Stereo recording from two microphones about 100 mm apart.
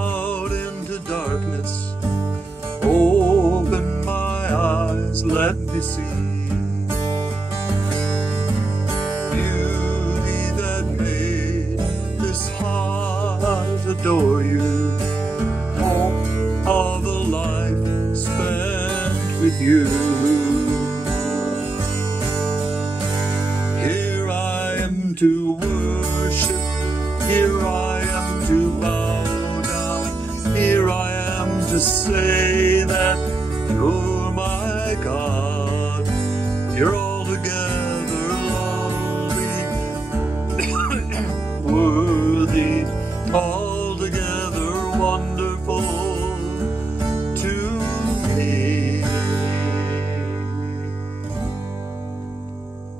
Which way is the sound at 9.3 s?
20° left (ahead or behind).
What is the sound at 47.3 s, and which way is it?
Music, 20° left (ahead or behind).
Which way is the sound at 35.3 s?
15° left (ahead or behind).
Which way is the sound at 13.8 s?
20° left (ahead or behind).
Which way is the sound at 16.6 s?
15° left (ahead or behind).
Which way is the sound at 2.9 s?
15° left (ahead or behind).